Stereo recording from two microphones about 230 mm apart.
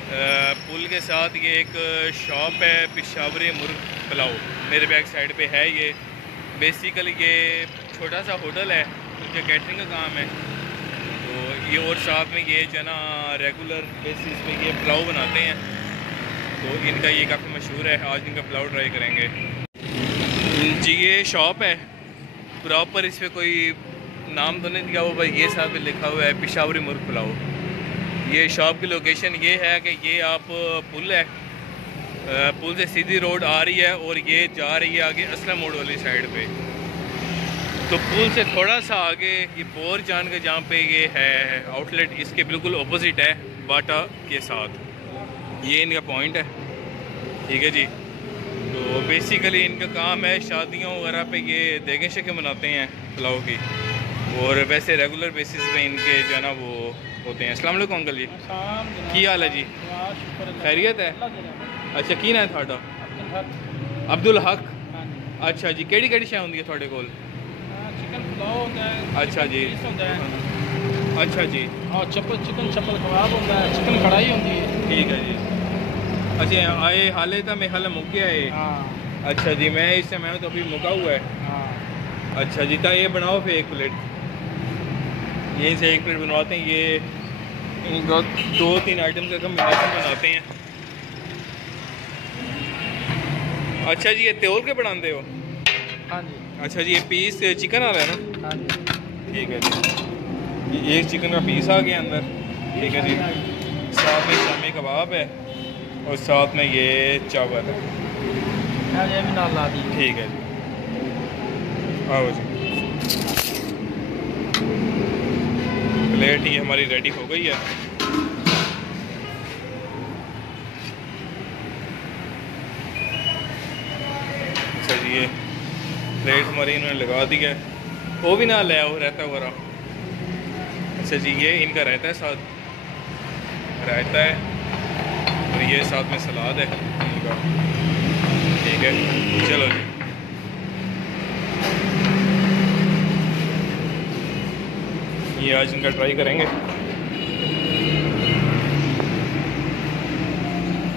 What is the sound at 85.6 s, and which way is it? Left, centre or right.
Speech, left.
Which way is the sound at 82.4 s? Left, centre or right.
Left.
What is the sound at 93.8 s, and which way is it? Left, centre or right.
Speech, centre.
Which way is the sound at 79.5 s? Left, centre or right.
Centre.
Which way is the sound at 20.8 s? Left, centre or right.
Centre.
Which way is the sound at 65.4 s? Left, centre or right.
Left.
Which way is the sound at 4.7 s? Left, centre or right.
Centre.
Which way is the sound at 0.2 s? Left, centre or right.
Centre.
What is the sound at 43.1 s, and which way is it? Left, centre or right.
Speech, centre.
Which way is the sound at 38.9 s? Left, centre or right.
Centre.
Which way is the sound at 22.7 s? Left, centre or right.
Centre.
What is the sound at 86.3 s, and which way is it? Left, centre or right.
Speech, left.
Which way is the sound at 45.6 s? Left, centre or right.
Centre.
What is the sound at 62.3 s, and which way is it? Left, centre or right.
Speech, centre.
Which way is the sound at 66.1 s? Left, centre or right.
Left.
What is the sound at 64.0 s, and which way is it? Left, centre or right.
Speech, left.